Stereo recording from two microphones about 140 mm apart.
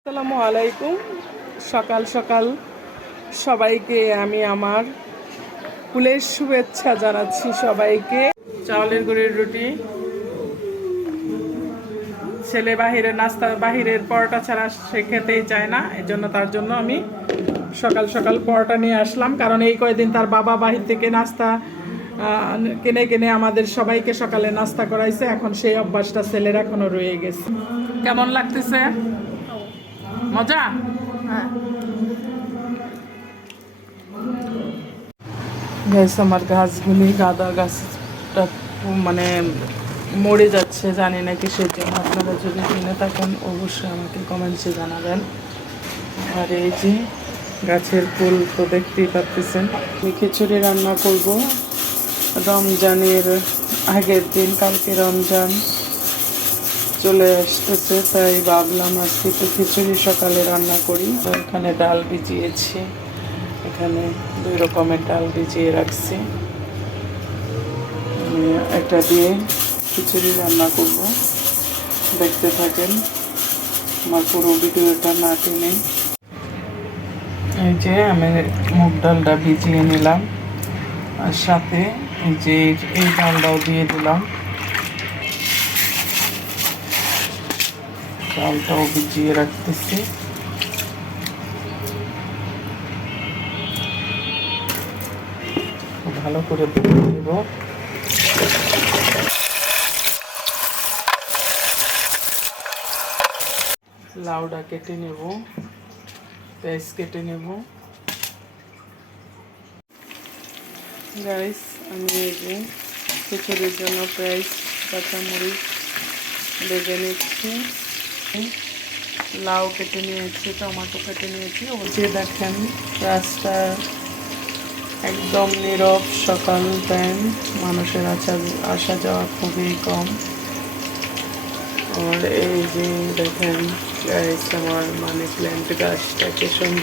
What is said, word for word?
আসসালামু আলাইকুম। সকাল সকাল সবাইকে আমি আমার ফুলের শুভেচ্ছা জানাচ্ছি। সবাইকে চাউলের গুঁড়ির রুটি, ছেলে বাহিরের নাস্তা বাহিরের পরোটা ছাড়া সে খেতেই চায় না, এই জন্য তার জন্য আমি সকাল সকাল পরোটা নিয়ে আসলাম। কারণ এই কয়েকদিন তার বাবা বাহির থেকে নাস্তা কিনে কিনে আমাদের সবাইকে সকালে নাস্তা করাইছে, এখন সেই অভ্যাসটা ছেলের এখনো রয়ে গেছে। কেমন লাগতেছে? মজা? হ্যাঁ। গ্যাস আমার গাছগুলি গাঁদা গাছটা মানে মরে যাচ্ছে, জানি না কিসের জন্য। আপনারা যদি কিনে থাকেন অবশ্যই আমাকে কমেন্টসে জানাবেন। আর এই যে গাছের ফুল তো দেখতেই পাচ্ছেন। খিচুড়ি রান্না করব রমজানের আগের দিন, কালকে রমজান চলে আসতেছে, তাই ভাবলাম আজকে একটু খিচুড়ি সকালে রান্না করি। এখানে ডাল ভিজিয়েছি, এখানে দুই রকমের ডাল ভিজিয়ে রাখছি, একটা দিয়ে খিচুড়ি রান্না করব। দেখতে থাকেন আমার পুরো ভিডিওটা না টেনে। এই যে আমি মুগ ডালটা ভিজিয়ে নিলাম, আর সাথে এই যে এই ডালটাও দিয়ে দিলাম, ডালটাও ভিজিয়ে রাখতেছি। ভালো করে ভেজে নেব। লাউটা কেটে নেব, পেঁয়াজ কেটে নেব। গাইস আমি এই যে খিচুড়ির জন্য পেঁয়াজ কাঁচামরিচ ভেজে নিচ্ছি, লাউ কেটে নিয়েছি, টমেটো কেটে নিয়েছি। ও যে দেখেন রাস্তা একদম নীরব, সকাল টাইম, মানুষের আসা আসা যাওয়া খুবই কম। আর এই যে দেখেন আমার মানি প্ল্যান্ট গাছটাকে সুন্দর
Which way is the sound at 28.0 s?
30° right (ahead or behind).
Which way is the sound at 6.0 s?
20° right (ahead or behind).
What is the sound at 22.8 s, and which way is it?
Speech, 15° right (ahead or behind).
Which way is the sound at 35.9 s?
20° right (ahead or behind).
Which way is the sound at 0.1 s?
15° right (ahead or behind).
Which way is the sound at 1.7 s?
20° right (ahead or behind).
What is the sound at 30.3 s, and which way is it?
Speech, 25° right (ahead or behind).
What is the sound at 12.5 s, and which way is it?
Speech, 15° right (ahead or behind).